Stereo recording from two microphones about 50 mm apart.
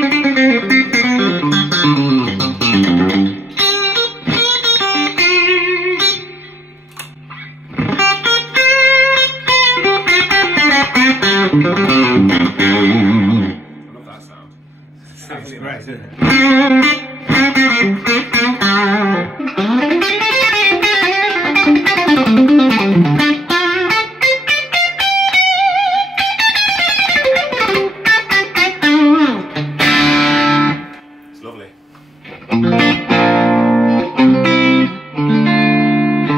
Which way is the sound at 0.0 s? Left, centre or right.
Right.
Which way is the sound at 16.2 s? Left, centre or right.
Right.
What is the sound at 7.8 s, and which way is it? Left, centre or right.
Music, right.